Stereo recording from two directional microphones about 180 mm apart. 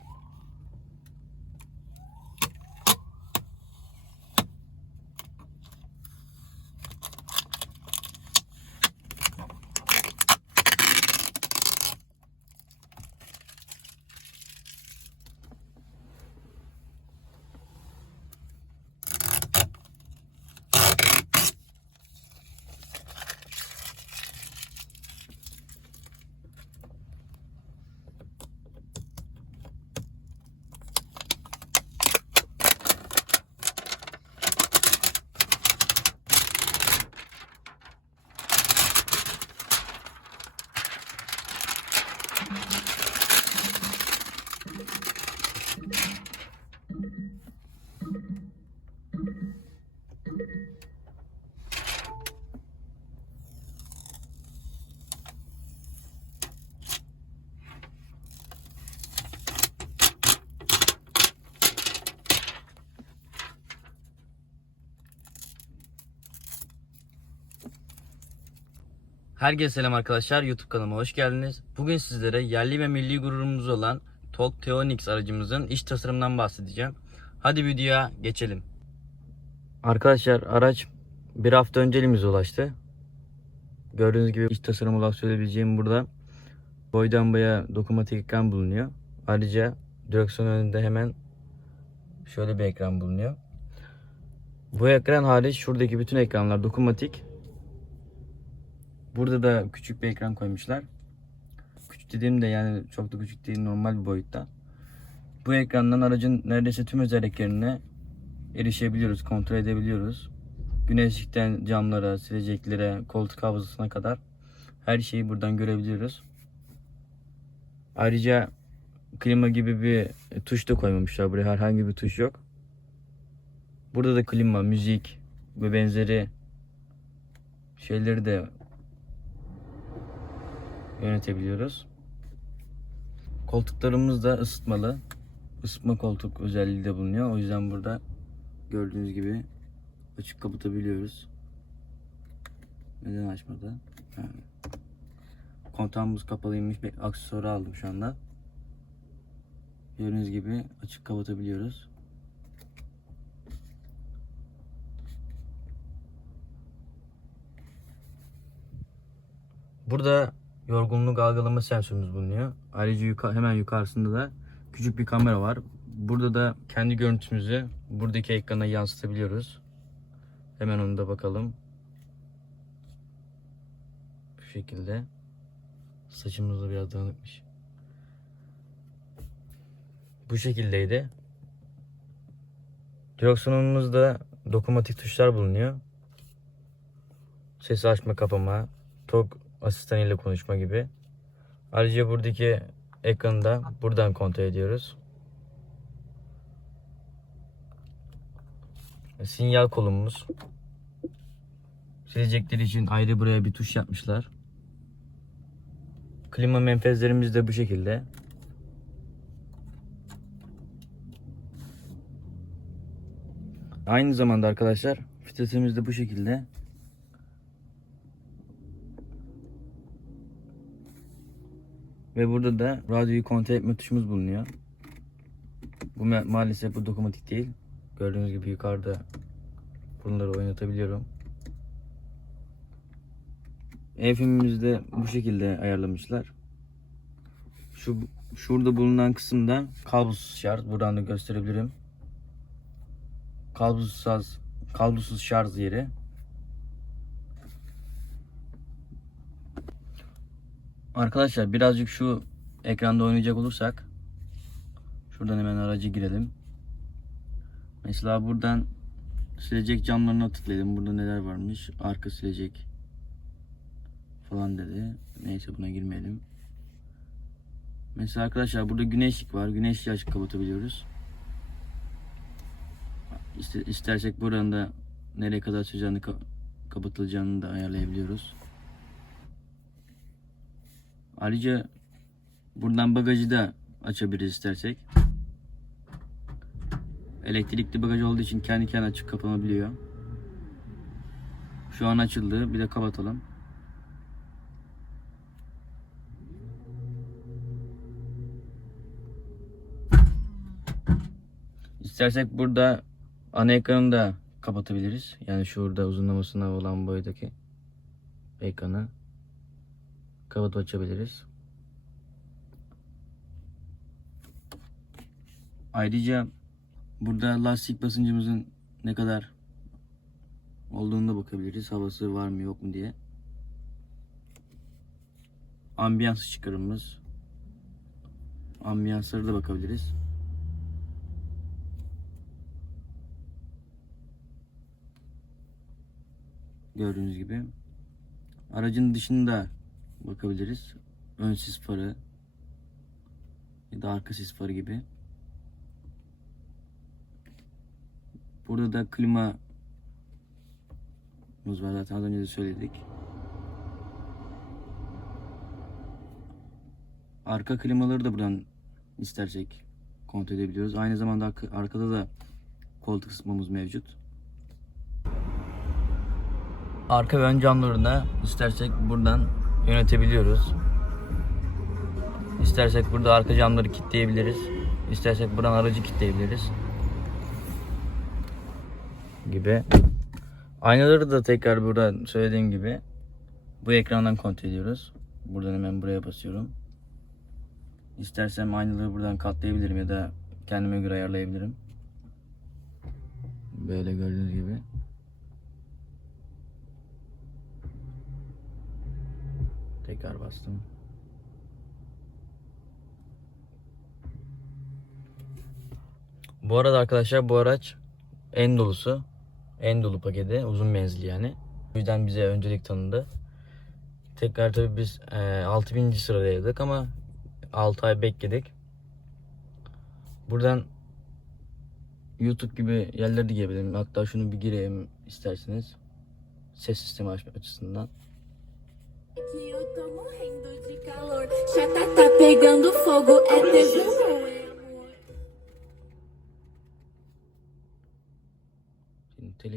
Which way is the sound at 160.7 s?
10° right (ahead or behind).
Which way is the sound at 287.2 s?
10° right (ahead or behind).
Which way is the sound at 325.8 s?
15° right (ahead or behind).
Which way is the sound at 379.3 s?
15° right (ahead or behind).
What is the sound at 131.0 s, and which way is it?
Speech, 10° right (ahead or behind).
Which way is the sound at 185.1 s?
15° right (ahead or behind).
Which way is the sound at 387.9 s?
15° right (ahead or behind).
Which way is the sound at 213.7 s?
15° right (ahead or behind).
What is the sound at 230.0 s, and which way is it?
Speech, 5° right (ahead or behind).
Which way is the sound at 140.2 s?
10° right (ahead or behind).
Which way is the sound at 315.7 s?
10° right (ahead or behind).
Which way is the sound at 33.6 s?
Centre (ahead or behind).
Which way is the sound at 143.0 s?
15° right (ahead or behind).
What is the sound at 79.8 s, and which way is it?
Speech, 10° right (ahead or behind).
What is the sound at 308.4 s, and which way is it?
Speech, 10° right (ahead or behind).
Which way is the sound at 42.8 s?
Centre (ahead or behind).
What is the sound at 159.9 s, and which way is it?
Speech, centre (ahead or behind).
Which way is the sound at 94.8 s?
5° right (ahead or behind).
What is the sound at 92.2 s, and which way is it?
A man's voice, centre (ahead or behind).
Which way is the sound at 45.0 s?
35° right (ahead or behind).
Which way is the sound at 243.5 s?
5° right (ahead or behind).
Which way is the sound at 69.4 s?
5° right (ahead or behind).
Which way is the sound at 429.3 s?
15° right (ahead or behind).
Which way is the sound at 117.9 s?
5° right (ahead or behind).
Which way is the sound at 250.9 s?
10° right (ahead or behind).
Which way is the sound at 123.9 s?
5° right (ahead or behind).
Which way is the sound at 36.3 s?
15° right (ahead or behind).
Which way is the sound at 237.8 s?
Centre (ahead or behind).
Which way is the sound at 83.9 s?
10° right (ahead or behind).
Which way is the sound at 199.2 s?
5° right (ahead or behind).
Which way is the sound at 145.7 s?
15° right (ahead or behind).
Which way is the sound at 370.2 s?
10° right (ahead or behind).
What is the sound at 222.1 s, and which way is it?
Speech, 10° right (ahead or behind).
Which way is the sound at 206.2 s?
Centre (ahead or behind).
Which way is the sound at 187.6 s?
5° right (ahead or behind).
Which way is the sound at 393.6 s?
10° right (ahead or behind).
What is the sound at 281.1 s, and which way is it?
Speech, 10° right (ahead or behind).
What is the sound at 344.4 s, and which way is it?
Speech, 10° right (ahead or behind).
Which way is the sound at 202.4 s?
Centre (ahead or behind).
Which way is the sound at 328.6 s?
15° right (ahead or behind).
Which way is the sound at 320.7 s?
15° right (ahead or behind).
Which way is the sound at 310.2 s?
10° right (ahead or behind).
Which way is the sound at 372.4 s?
10° right (ahead or behind).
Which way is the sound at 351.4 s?
15° right (ahead or behind).